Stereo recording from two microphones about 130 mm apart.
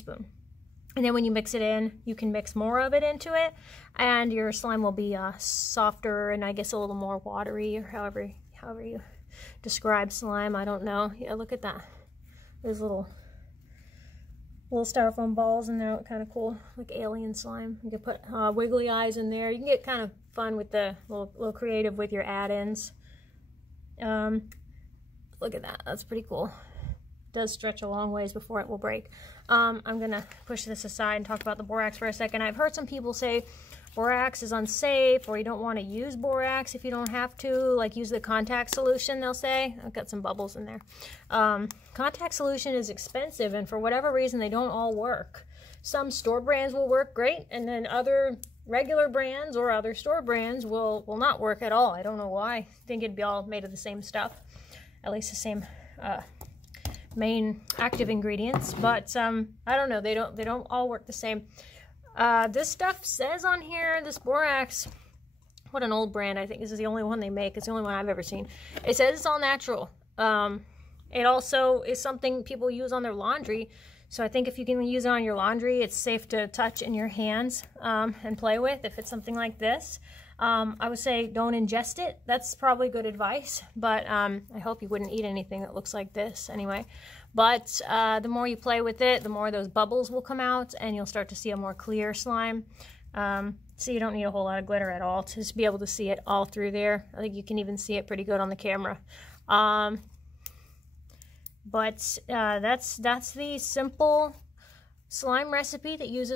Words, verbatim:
Boom. And then when you mix it in, you can mix more of it into it, and your slime will be uh, softer and I guess a little more watery, or however however you describe slime. I don't know. Yeah, look at that. There's little little styrofoam balls in there, look kind of cool, like alien slime. You can put uh, wiggly eyes in there. You can get kind of fun with the little, little creative with your add-ins. Um, look at that. That's pretty cool. Does stretch a long ways before it will break. Um, I'm gonna push this aside and talk about the borax for a second. I've heard some people say borax is unsafe, or you don't want to use borax if you don't have to, like use the contact solution, they'll say. I've got some bubbles in there. Um, contact solution is expensive, and for whatever reason they don't all work. Some store brands will work great, and then other regular brands or other store brands will, will not work at all. I don't know why. I think it'd be all made of the same stuff, at least the same uh, main active ingredients, but um I don't know, they don't they don't all work the same. Uh this stuff says on here, this borax, what an old brand, I think this is the only one they make, it's the only one I've ever seen. It says it's all natural. Um it also is something people use on their laundry, so I think if you can use it on your laundry, it's safe to touch in your hands um and play with if it's something like this. Um, I would say don't ingest it. That's probably good advice, but um, I hope you wouldn't eat anything that looks like this anyway. But uh, the more you play with it, the more those bubbles will come out, and you'll start to see a more clear slime. Um, so you don't need a whole lot of glitter at all to just be able to see it all through there. I think you can even see it pretty good on the camera. Um, but uh, that's, that's the simple slime recipe that uses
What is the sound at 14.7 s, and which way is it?
A woman's voice, 15° right (ahead or behind).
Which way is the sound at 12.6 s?
30° right (ahead or behind).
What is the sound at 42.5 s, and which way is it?
A woman's voice, 15° left (ahead or behind).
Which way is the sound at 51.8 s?
25° left (ahead or behind).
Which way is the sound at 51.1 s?
10° left (ahead or behind).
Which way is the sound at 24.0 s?
15° right (ahead or behind).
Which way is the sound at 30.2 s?
Centre (ahead or behind).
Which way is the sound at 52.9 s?
5° right (ahead or behind).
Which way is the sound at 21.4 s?
15° right (ahead or behind).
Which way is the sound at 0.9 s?
10° left (ahead or behind).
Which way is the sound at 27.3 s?
40° right (ahead or behind).